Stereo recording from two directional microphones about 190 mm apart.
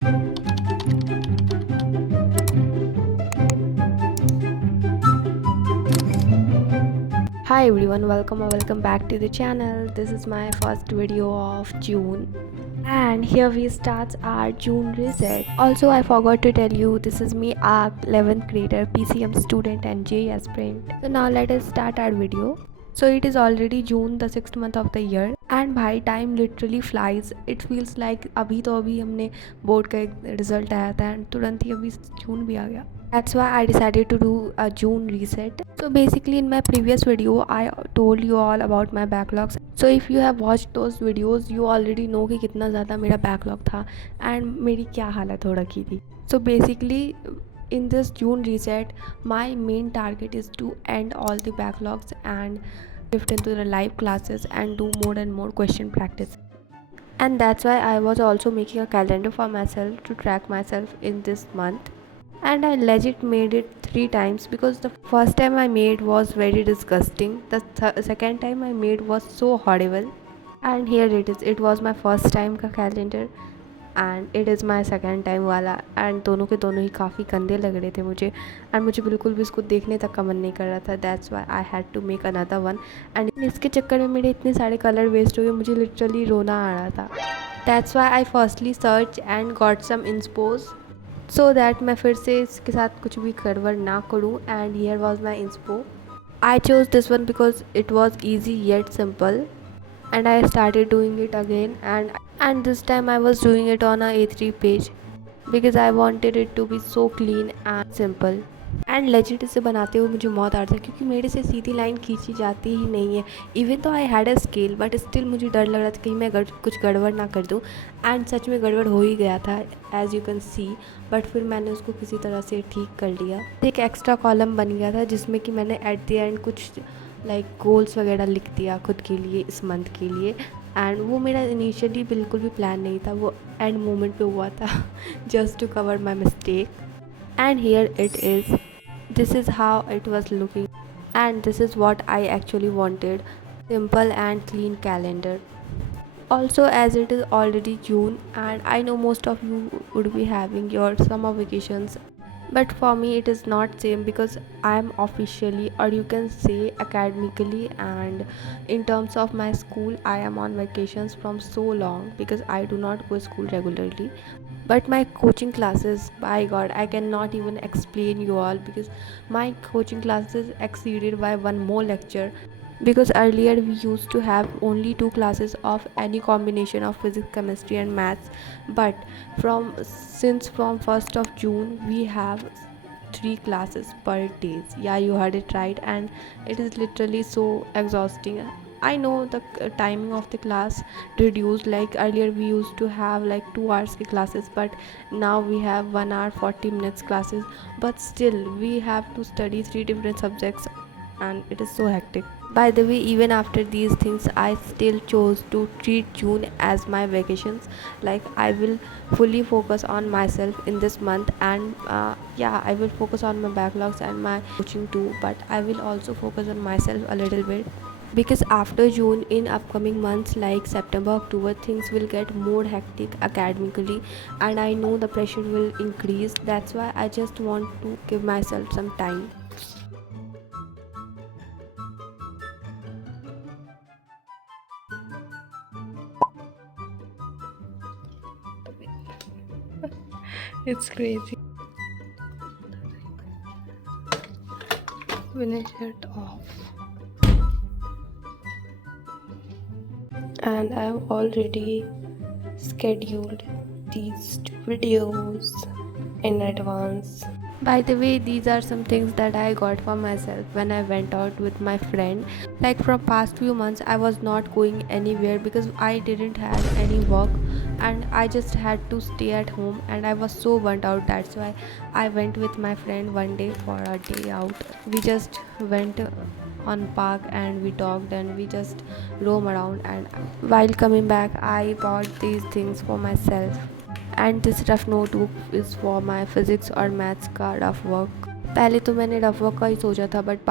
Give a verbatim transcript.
Hi everyone, welcome or welcome back to the channel. This is my first video of June and here we start our June reset. Also, I forgot to tell you, this is me, a eleventh grader, P C M student and J E E aspirant. So now let us start our video. So it is already June, the sixth month of the year, and by time literally flies. It feels like अभी तो अभी हमने board का एक result आया था and तुरंत ही अभी जून भी आ गया. That's why I decided to do a June reset. So basically in my previous video I told you all about my backlogs. So if you have watched those videos you already know कि कितना ज़्यादा मेरा backlog था and मेरी क्या हालत हो रखी थी. So basically in this June reset my main target is to end all the backlogs and shift into the live classes and do more and more question practice. And that's why I was also making a calendar for myself to track myself in this month. And I legit made it three times because the first time I made was very disgusting. The th- second time I made was so horrible. And here it is. It was my first time का calendar and it is my second time वाला. And दोनों के दोनों ही काफ़ी गंदे लग रहे थे मुझे. And मुझे बिल्कुल भी इसको देखने तक का मन नहीं कर रहा था. That's why I had to make another one. And इसके चक्कर में मेरे इतने सारे कलर वेस्ट हो गए, मुझे literally रोना आ रहा था. That's why I firstly searched and got some inspos. So that मैं फिर से इसके साथ कुछ भी गड़बड़ ना करूँ. And here was my inspo. I chose this one because it was easy yet simple. And I started doing it again. And and this time I was doing it on a A three page because I wanted it to be so clean and simple. And legit इसे बनाते हुए मुझे मौत आ रही थी क्योंकि मेरे से सीधी लाइन खींची जाती ही नहीं है. इवन तो I had a scale but still मुझे डर लग रहा था कहीं मैं गड़, कुछ गड़बड़ ना कर दूं. एंड सच में गड़बड़ हो ही गया था as you can see. But फिर मैंने उसको किसी तरह से ठीक कर लिया. एक एक्स्ट्रा कॉलम बन गया था जिसमें कि मैंने एट द एंड कुछ लाइक गोल्स वगैरह लिख दिया खुद के लिए इस मंथ के लिए. एंड वो मेरा इनिशियली बिल्कुल भी प्लान नहीं था, वो एंड मोमेंट पे हुआ था just to cover my mistake. And here it is. This is how it was looking and this is what I actually wanted. Simple and clean calendar. Also, as it is already June and I know most of you would be having your summer vacations, but for me it is not same because I am officially, or you can say academically and in terms of my school, I am on vacations from so long because I do not go to school regularly. But my coaching classes, by God, I cannot even explain you all because my coaching classes exceeded by one more lecture. Because earlier we used to have only two classes of any combination of physics, chemistry and maths. But from since from first of June we have three classes per day. Yeah, you heard it right. And it is literally so exhausting. I know the timing of the class reduced, like earlier we used to have like two hours की classes but now we have one hour forty minutes classes, but still we have to study three different subjects and it is so hectic. By the way, even after these things I still chose to treat June as my vacations. Like I will fully focus on myself in this month and uh, yeah, I will focus on my backlogs and my coaching too, but I will also focus on myself a little bit. Because after June, in upcoming months like September, October, things will get more hectic academically and I know the pressure will increase. That's why I just want to give myself some time. It's crazy. Finish it off. And I've already scheduled these videos in advance. By the way, these are some things that I got for myself when I went out with my friend. Like from past few months I was not going anywhere because I didn't have any work and I just had to stay at home and I was so burnt out. That's why I went with my friend one day for a day out. We just went on park and we talked and we just roam around, and while coming back I bought these things for myself. And this rough notebook is for my physics और maths का rough work. पहले तो मैंने rough work का ही सोचा था but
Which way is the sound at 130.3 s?
40° right (ahead or behind).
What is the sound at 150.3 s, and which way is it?
A woman's voice, 45° right (ahead or behind).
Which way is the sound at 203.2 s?
45° right (ahead or behind).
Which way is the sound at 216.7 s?
40° right (ahead or behind).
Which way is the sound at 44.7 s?
40° right (ahead or behind).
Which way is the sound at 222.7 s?
40° right (ahead or behind).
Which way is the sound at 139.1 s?
40° right (ahead or behind).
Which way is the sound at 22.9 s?
40° right (ahead or behind).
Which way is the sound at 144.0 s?
45° right (ahead or behind).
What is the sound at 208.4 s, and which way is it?
Speech, 40° right (ahead or behind).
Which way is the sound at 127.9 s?
40° right (ahead or behind).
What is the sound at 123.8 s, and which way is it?
A woman's voice, 40° right (ahead or behind).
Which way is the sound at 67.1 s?
35° right (ahead or behind).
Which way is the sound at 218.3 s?
40° right (ahead or behind).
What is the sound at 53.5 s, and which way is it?
A woman's voice, 45° right (ahead or behind).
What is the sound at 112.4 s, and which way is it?
A woman's voice, 35° right (ahead or behind).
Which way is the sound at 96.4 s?
45° right (ahead or behind).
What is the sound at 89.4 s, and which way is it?
A woman's voice, 35° right (ahead or behind).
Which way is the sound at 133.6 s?
40° right (ahead or behind).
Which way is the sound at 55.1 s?
35° right (ahead or behind).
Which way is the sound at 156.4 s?
35° right (ahead or behind).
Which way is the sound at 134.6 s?
35° right (ahead or behind).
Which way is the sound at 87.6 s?
40° right (ahead or behind).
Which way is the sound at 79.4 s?
35° right (ahead or behind).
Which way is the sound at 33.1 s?
45° right (ahead or behind).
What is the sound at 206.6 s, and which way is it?
Speech, 40° right (ahead or behind).